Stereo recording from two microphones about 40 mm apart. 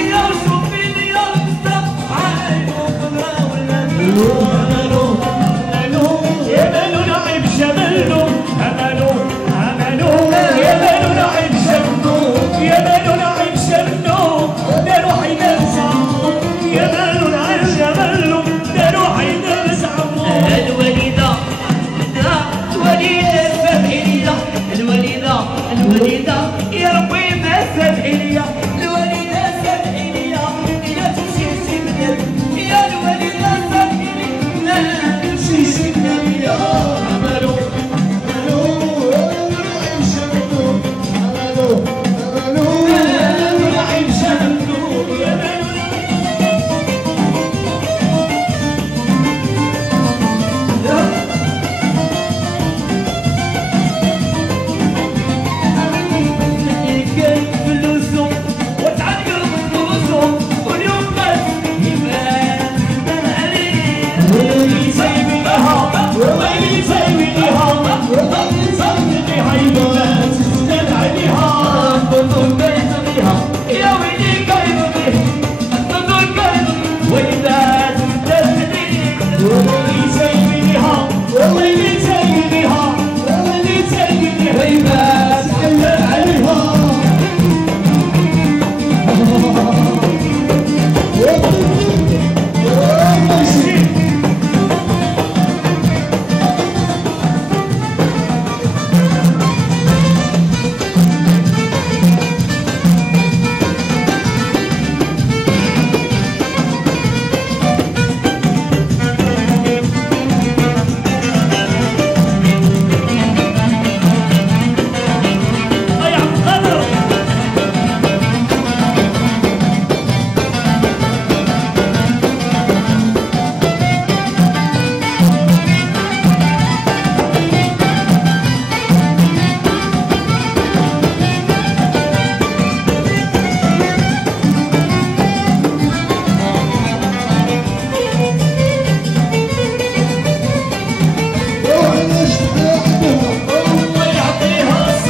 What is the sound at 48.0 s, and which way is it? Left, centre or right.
Music, right.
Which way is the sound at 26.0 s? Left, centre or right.
Centre.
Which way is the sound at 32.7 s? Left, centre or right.
Right.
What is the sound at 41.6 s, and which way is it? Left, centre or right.
Music, right.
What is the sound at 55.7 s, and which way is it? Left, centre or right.
Music, right.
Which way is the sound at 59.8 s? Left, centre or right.
Right.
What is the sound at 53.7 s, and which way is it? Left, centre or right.
Music, right.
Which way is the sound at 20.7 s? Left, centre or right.
Centre.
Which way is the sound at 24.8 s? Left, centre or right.
Centre.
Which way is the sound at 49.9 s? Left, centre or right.
Right.